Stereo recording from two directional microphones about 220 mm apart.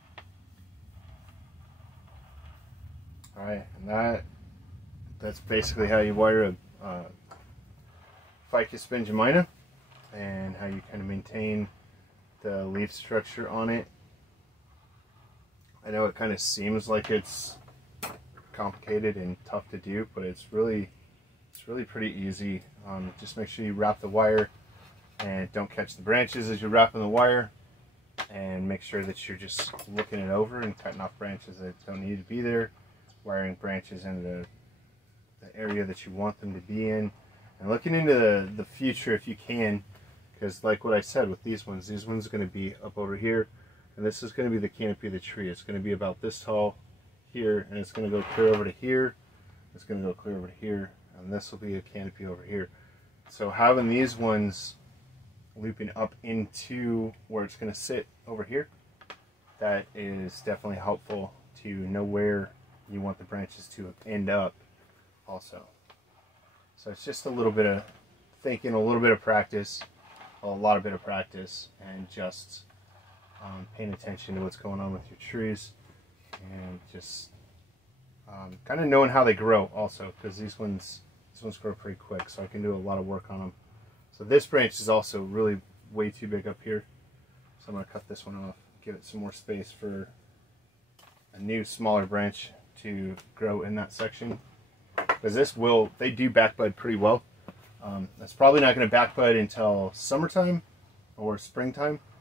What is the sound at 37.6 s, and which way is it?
Speech, 15° left (ahead or behind).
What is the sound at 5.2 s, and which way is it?
Speech, 15° left (ahead or behind).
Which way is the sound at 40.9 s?
15° left (ahead or behind).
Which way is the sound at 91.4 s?
10° left (ahead or behind).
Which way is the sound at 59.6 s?
10° left (ahead or behind).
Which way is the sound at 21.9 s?
10° left (ahead or behind).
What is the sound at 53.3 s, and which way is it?
Speech, 15° left (ahead or behind).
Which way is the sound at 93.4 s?
10° left (ahead or behind).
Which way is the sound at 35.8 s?
10° left (ahead or behind).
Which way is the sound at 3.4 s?
15° left (ahead or behind).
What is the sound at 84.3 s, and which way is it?
Speech, 15° left (ahead or behind).